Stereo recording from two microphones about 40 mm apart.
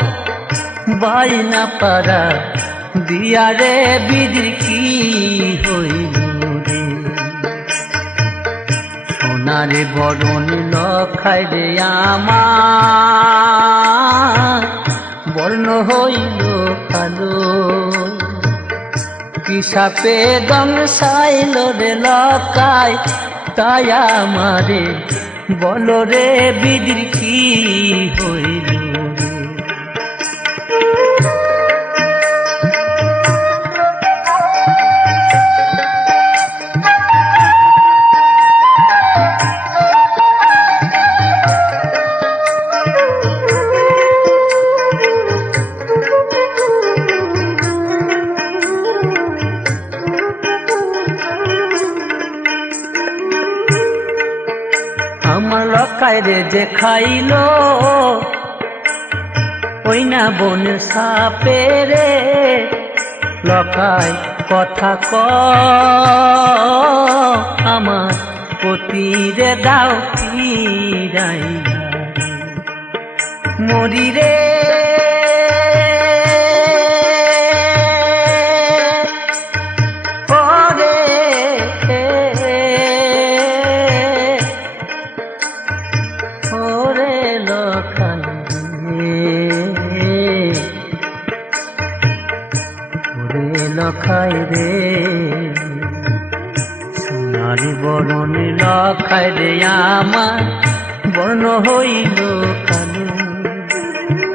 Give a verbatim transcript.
বাইনা পারা দিয়ারে বিদির কি হইল রে সোনারে বরণ লখাই রে আমার বর্ণ হইল কালো কি সাপে দংসাইল রে লকাই তাই আমারে বলো রে বিদির কি হইল আমার লকাই রে যে খাইল ওই না বন সাপে রে লকাই কথা ক আমার পতিরে দাও ফিরাই মরি রে লখাই রে সোনারি বরণ লখাই রে আমার বর্ণ হইল কালো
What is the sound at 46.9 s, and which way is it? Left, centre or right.
Sitar, right.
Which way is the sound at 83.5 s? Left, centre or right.
Right.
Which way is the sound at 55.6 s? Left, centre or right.
Right.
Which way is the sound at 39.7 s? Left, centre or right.
Right.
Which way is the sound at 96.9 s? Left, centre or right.
Right.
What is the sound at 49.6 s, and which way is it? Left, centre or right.
Music, right.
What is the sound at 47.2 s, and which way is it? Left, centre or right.
Music, right.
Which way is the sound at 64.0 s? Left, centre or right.
Right.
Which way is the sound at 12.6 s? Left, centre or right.
Right.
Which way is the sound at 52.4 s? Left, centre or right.
Right.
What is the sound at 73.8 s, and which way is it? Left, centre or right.
Music, right.